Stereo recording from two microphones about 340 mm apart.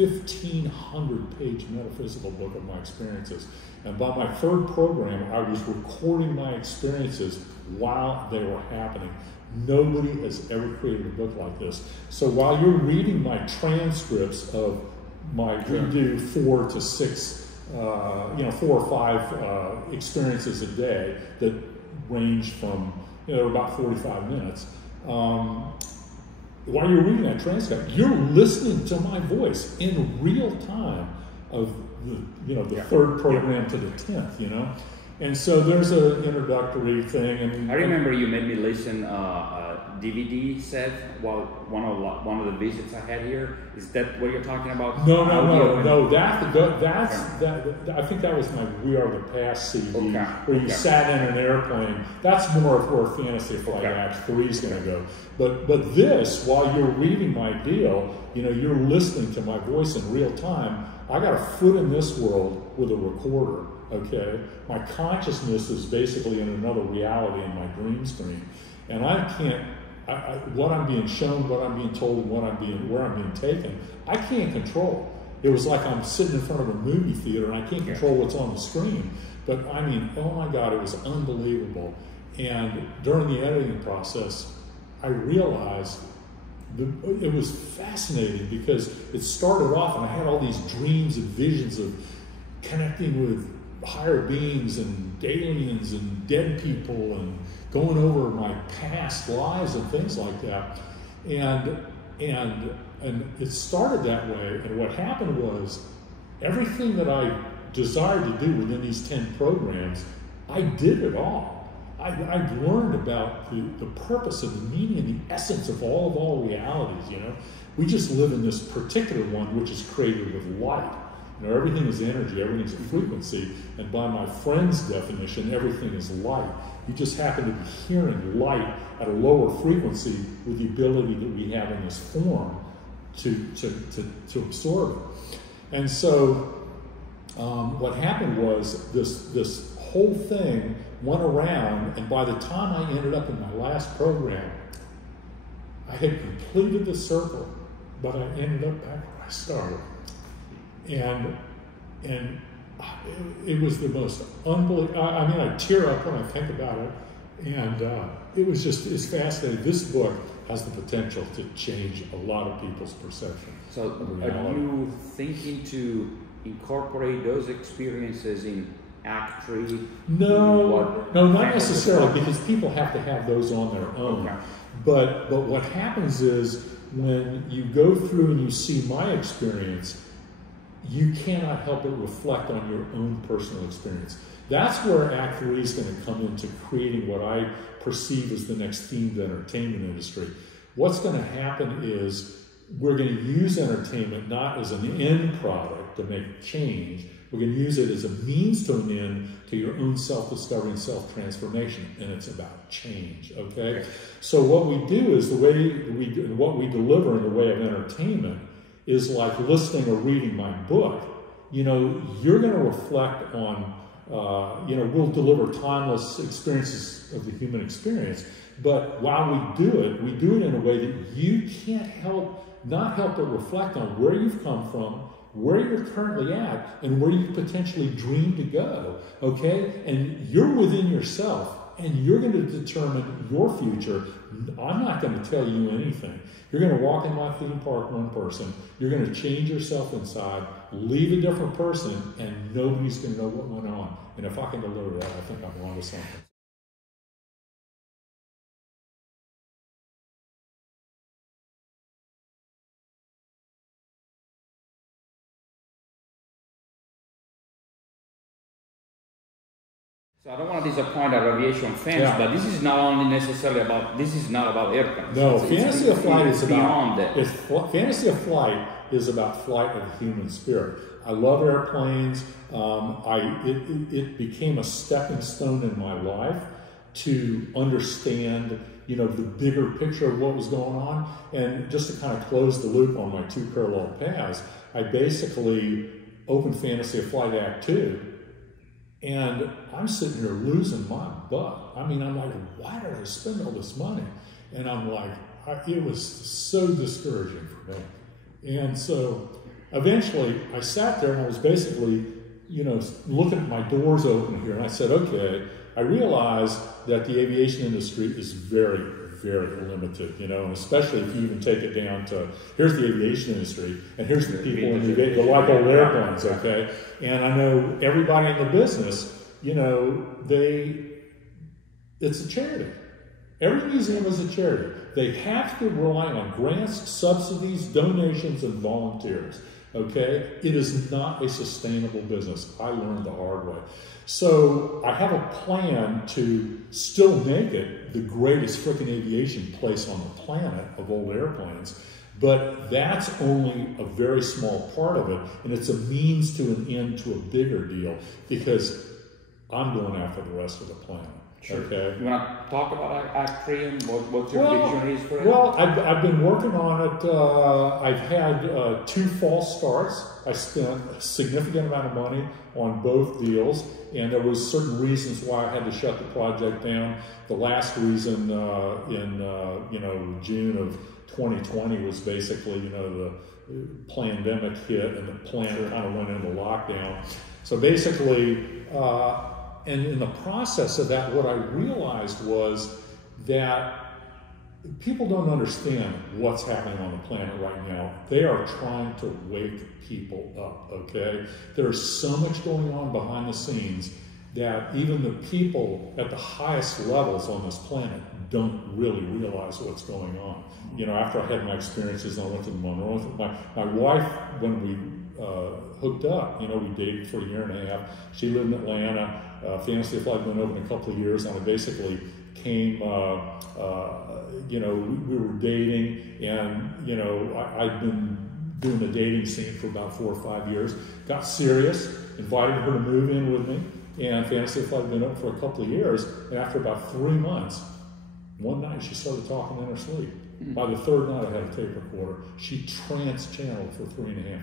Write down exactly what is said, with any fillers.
fifteen hundred page metaphysical book of my experiences. And by my third program, I was recording my experiences while they were happening. Nobody has ever created a book like this. So while you're reading my transcripts of my, we do four to six, uh, you know, four or five uh, experiences a day that range from, you know, about forty-five minutes. Um, while you're reading that transcript, you're listening to my voice in real time of the, you know, the yeah. third program yeah. to the tenth, you know? And so there's an introductory thing. And I remember you made me listen uh, a D V D set while one of one of the visits I had here. Is that what you're talking about? No, no, no, no. That that's that. I think that was my We Are the Past C D, okay. where you okay. sat in an airplane. That's more of where Fantasy Flight okay. Act three is going to go. But but this, while you're reading my deal, you know, you're listening to my voice in real time. I got a foot in this world with a recorder. Okay, my consciousness is basically in another reality in my dream screen, and I can't. I, I, what I'm being shown, what I'm being told, and what I'm being, where I'm being taken, I can't control. It was like I'm sitting in front of a movie theater and I can't control what's on the screen. But I mean, oh my God, it was unbelievable. And during the editing process, I realized the, it was fascinating because it started off, and I had all these dreams and visions of connecting with higher beings and aliens and dead people and going over my past lives and things like that. And, and, and it started that way, and what happened was everything that I desired to do within these ten programs, I did it all. I, I learned about the, the purpose and the meaning and the essence of all of all realities, you know. We just live in this particular one which is created with light. You know, everything is energy, everything's a frequency, and by my friend's definition, everything is light. You just happen to be hearing light at a lower frequency with the ability that we have in this form to, to, to, to absorb it. And so um, what happened was this, this whole thing went around, and by the time I ended up in my last program, I had completed the circle, but I ended up back where I started. And, and it, it was the most unbelievable, I, I mean, I tear up when I think about it, and uh, it was just, it's fascinating. This book has the potential to change a lot of people's perception. So are you thinking to incorporate those experiences in Act Three? No, no, not necessarily, because people have to have those on their own. Okay. But, but what happens is when you go through and you see my experience, you cannot help but reflect on your own personal experience. That's where Act Three is going to come into creating what I perceive as the next themed entertainment industry. What's going to happen is we're going to use entertainment not as an end product to make change. We're going to use it as a means to an end to your own self-discovery and self-transformation, and it's about change, okay? So what we do is the way we do, and what we deliver in the way of entertainment is like listening or reading my book. You know, you're going to reflect on, uh, you know, we'll deliver timeless experiences of the human experience, but while we do it, we do it in a way that you can't help not help but reflect on where you've come from, where you're currently at, and where you potentially dream to go, okay? And you're within yourself, and you're going to determine your future. I'm not going to tell you anything. You're going to walk in my theme park one person. You're going to change yourself inside, leave a different person, and nobody's going to know what went on. And if I can deliver that, I think I'm on to something. So I don't want to disappoint our aviation fans, yeah. but this is not only necessarily about, this is not about airplanes. No, it's, Fantasy it's, of Flight is beyond about, it's, Fantasy of Flight is about flight of the human spirit. I love airplanes. Um, I, it, it became a stepping stone in my life to understand, you know, the bigger picture of what was going on. And just to kind of close the loop on my two parallel paths, I basically opened Fantasy of Flight Act two. And I'm sitting here losing my butt. I mean, I'm like, why did I spend all this money? And I'm like, I, it was so discouraging for me. And so eventually I sat there and I was basically, you know, looking at my doors open here. And I said, okay, I realize that the aviation industry is very, very limited, you know, and especially if you even take it down to, here's the aviation industry, and here's the people in the, the like old airplanes, okay? And I know everybody in the business, you know, they, it's a charity. Every museum is a charity. They have to rely on grants, subsidies, donations, and volunteers, okay? It is not a sustainable business. I learned the hard way. So I have a plan to still make it the greatest freaking aviation place on the planet of old airplanes, but that's only a very small part of it, and it's a means to an end to a bigger deal, because I'm going after the rest of the planet. Sure. Okay. You want to talk about Act three and what, what your well, vision is for it? Well, I've, I've been working on it. Uh, I've had uh, two false starts. I spent a significant amount of money on both deals, and there was certain reasons why I had to shut the project down. The last reason uh, in uh, you know June of twenty twenty was basically you know the pandemic hit and the plant sure. kind of went into lockdown. So basically. Uh, And in the process of that, what I realized was that people don't understand what's happening on the planet right now. They are trying to wake people up, okay? There's so much going on behind the scenes that even the people at the highest levels on this planet don't really realize what's going on. You know, after I had my experiences, I went to Monroe. My, my wife, when we uh, hooked up, you know, we dated for a year and a half. She lived in Atlanta. Uh, Fantasy of Flight went over in a couple of years, and I basically came, uh, uh, you know, we, we were dating, and, you know, I, I'd been doing the dating scene for about four or five years, got serious, invited her to move in with me, and Fantasy of Flight had been up for a couple of years, and after about three months, one night she started talking in her sleep. Mm-hmm. By the third night I had a tape recorder. She trans-channeled for three and a half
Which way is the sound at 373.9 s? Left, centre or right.
Centre.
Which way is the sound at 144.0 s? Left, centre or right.
Left.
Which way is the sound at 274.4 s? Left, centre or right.
Centre.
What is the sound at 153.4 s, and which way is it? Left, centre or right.
A man's voice, centre.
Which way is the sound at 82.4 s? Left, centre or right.
Centre.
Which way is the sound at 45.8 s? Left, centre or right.
Centre.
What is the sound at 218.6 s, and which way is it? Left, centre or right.
A man's voice, centre.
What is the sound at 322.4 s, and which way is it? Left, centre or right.
A man's voice, centre.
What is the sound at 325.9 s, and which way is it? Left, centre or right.
A man's voice, centre.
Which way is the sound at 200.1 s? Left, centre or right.
Centre.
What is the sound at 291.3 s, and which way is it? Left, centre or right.
A man's voice, centre.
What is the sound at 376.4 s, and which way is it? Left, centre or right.
A man's voice, centre.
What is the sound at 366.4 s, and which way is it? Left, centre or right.
A man's voice, centre.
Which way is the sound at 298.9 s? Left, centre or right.
Centre.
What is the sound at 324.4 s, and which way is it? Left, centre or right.
A man's voice, centre.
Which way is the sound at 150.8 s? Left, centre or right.
Centre.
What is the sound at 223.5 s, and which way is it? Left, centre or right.
A man's voice, centre.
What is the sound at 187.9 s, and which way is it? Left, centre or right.
A man's voice, centre.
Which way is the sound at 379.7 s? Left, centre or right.
Centre.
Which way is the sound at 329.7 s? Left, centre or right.
Centre.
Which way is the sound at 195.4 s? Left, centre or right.
Left.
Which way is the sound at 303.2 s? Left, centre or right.
Centre.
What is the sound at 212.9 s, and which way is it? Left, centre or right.
A man's voice, centre.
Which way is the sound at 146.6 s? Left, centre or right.
Centre.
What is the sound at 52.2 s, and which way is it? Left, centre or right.
A man's voice, centre.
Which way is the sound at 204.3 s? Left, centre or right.
Centre.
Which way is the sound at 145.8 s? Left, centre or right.
Centre.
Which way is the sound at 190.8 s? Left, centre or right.
Centre.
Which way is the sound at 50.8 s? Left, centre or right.
Centre.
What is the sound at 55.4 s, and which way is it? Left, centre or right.
A man's voice, centre.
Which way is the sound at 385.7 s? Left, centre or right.
Centre.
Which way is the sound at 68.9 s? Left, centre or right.
Centre.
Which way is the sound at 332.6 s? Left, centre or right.
Centre.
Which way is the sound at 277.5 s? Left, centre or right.
Centre.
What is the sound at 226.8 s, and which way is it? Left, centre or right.
A man's voice, centre.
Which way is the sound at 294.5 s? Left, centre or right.
Centre.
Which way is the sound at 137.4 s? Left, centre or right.
Centre.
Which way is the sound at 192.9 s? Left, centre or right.
Centre.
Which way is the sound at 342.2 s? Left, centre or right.
Centre.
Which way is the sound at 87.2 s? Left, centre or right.
Centre.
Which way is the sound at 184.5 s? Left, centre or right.
Centre.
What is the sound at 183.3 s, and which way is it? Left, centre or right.
A man's voice, centre.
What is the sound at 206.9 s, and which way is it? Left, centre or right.
A man's voice, centre.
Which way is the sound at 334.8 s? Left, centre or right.
Centre.